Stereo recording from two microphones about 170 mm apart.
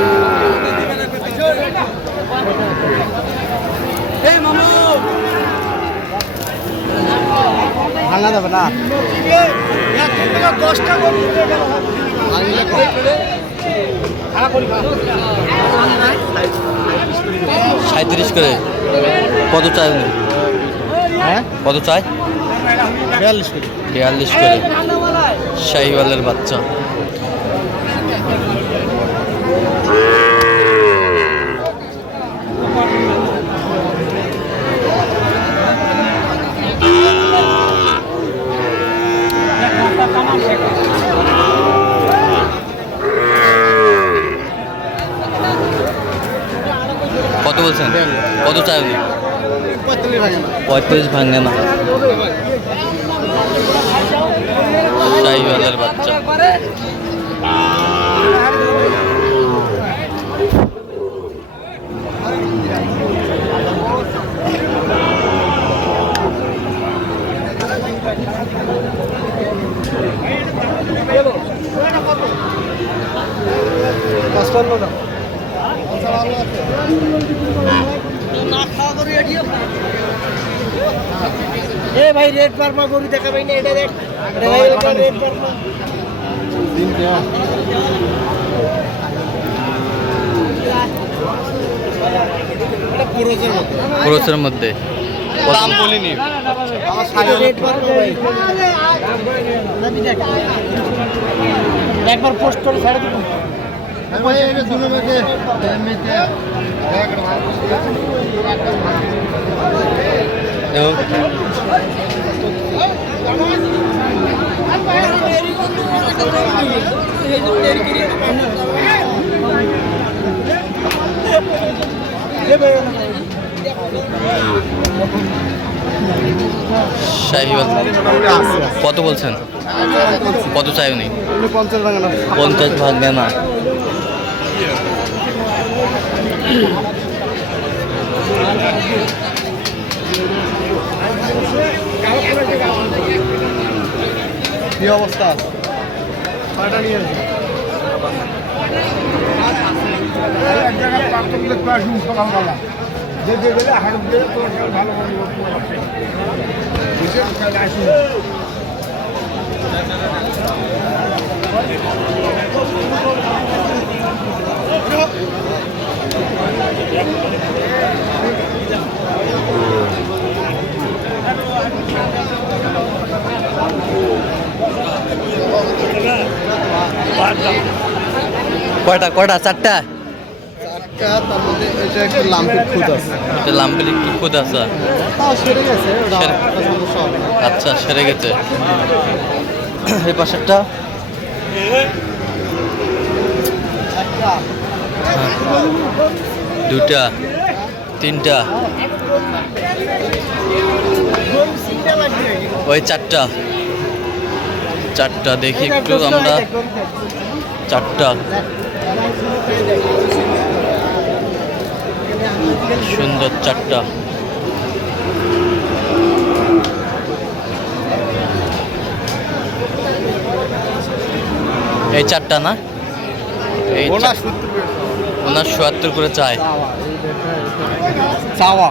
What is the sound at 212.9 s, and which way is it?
Speech, centre (ahead or behind).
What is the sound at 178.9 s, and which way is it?
Speech, 15° right (ahead or behind).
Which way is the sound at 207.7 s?
Centre (ahead or behind).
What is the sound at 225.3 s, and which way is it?
Speech, centre (ahead or behind).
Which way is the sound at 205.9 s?
Centre (ahead or behind).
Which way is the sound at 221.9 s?
Centre (ahead or behind).